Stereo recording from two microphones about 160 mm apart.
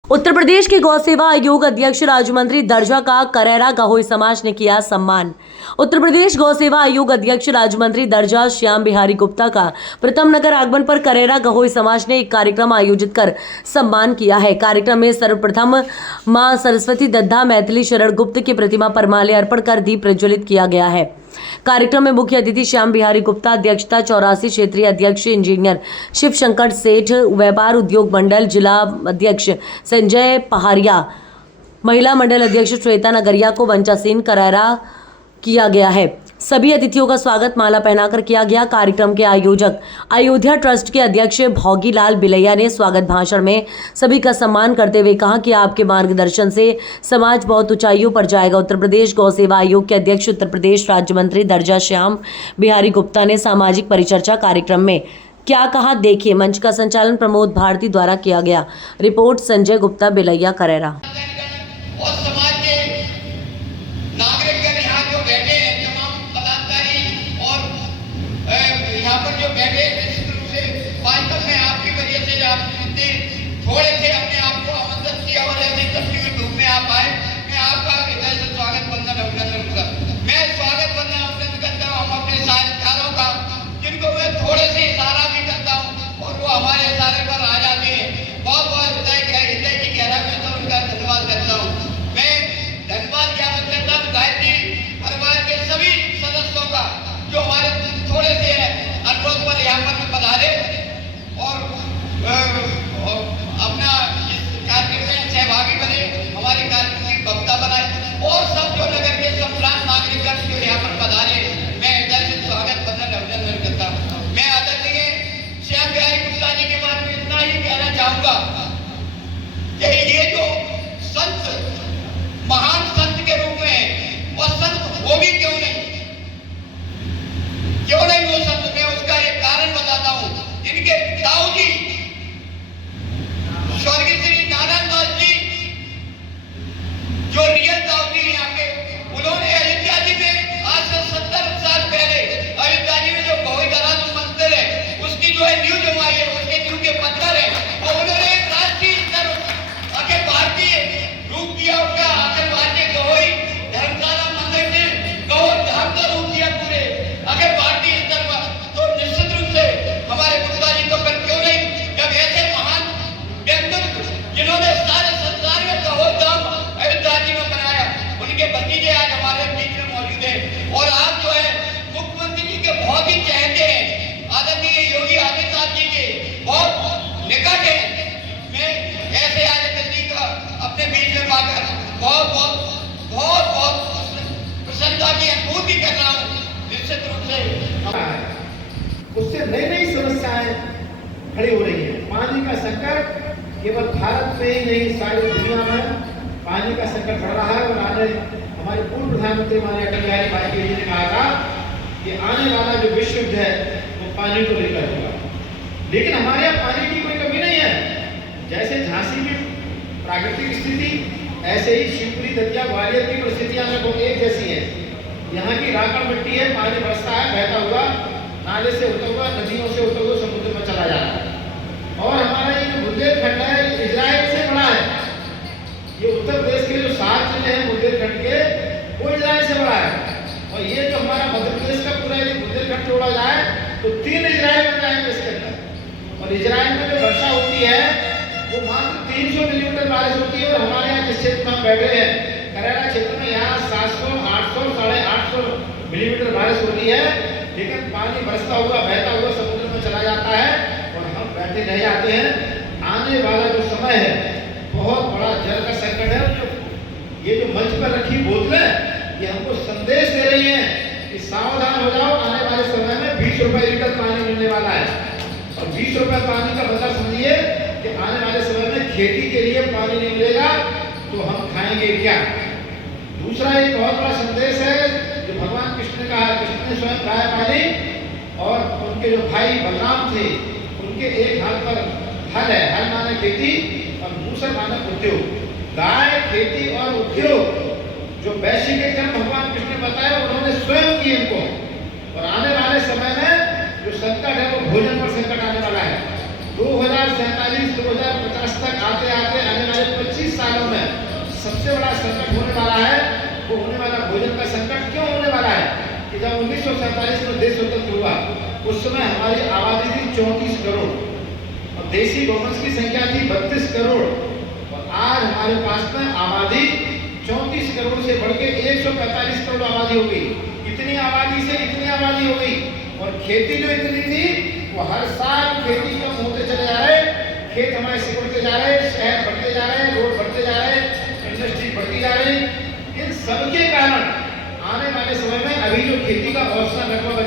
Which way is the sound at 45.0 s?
30° left (ahead or behind).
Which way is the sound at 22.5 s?
25° left (ahead or behind).